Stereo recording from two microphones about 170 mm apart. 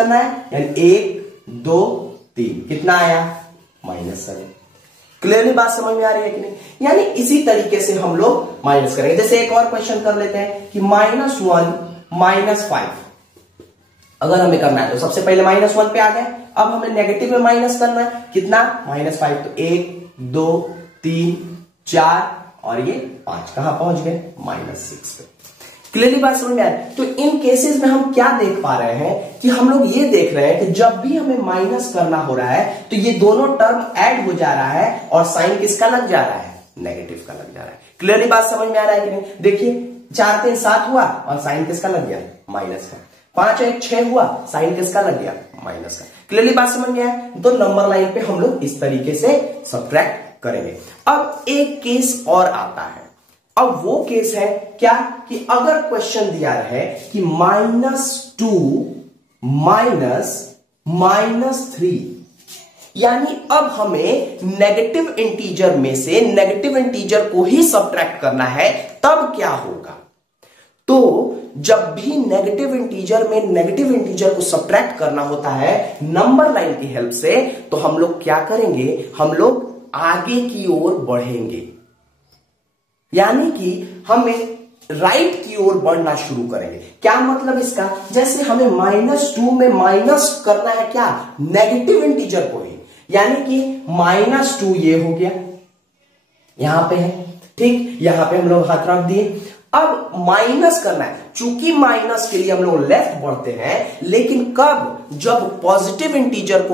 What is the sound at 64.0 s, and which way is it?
Speech, 5° right (ahead or behind).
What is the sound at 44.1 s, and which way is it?
Speech, centre (ahead or behind).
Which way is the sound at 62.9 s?
25° right (ahead or behind).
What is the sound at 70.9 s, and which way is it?
Speech, 10° right (ahead or behind).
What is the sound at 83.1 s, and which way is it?
Speech, 10° right (ahead or behind).